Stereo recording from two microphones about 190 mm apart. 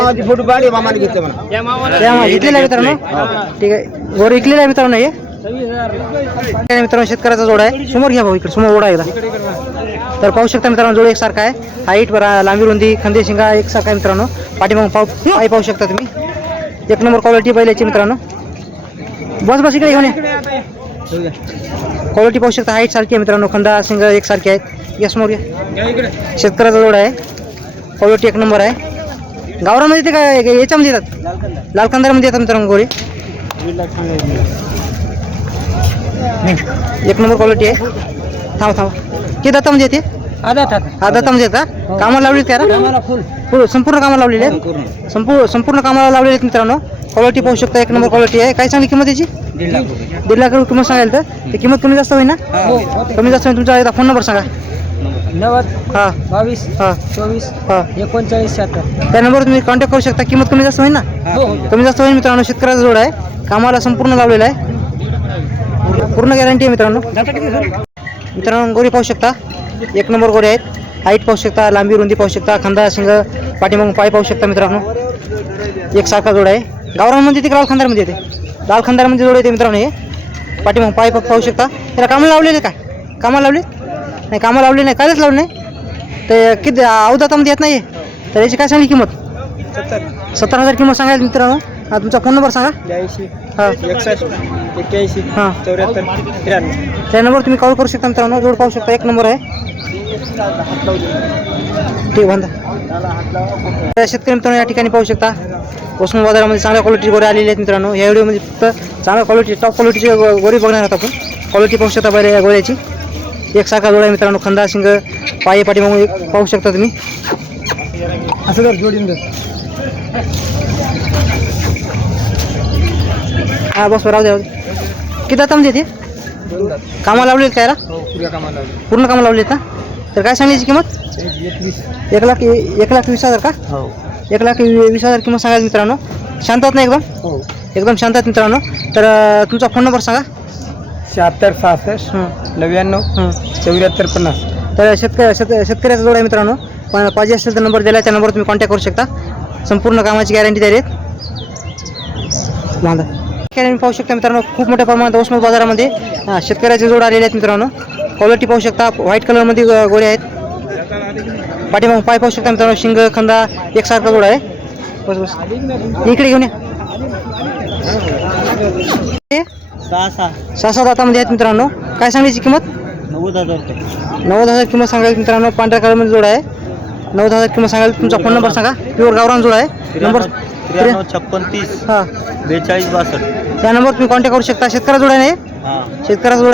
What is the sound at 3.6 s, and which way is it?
Speech, 10° right (ahead or behind).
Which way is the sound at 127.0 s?
Centre (ahead or behind).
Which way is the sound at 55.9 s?
Centre (ahead or behind).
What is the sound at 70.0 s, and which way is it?
Speech, centre (ahead or behind).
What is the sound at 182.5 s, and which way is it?
Speech, centre (ahead or behind).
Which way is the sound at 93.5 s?
5° right (ahead or behind).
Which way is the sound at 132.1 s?
15° right (ahead or behind).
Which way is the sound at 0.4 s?
Centre (ahead or behind).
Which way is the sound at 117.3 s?
55° left (ahead or behind).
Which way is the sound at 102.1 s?
5° left (ahead or behind).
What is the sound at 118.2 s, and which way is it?
Speech, 55° left (ahead or behind).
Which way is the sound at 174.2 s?
5° left (ahead or behind).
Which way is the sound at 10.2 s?
5° right (ahead or behind).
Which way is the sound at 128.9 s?
5° right (ahead or behind).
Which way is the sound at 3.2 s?
15° left (ahead or behind).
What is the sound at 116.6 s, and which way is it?
Speech, 5° left (ahead or behind).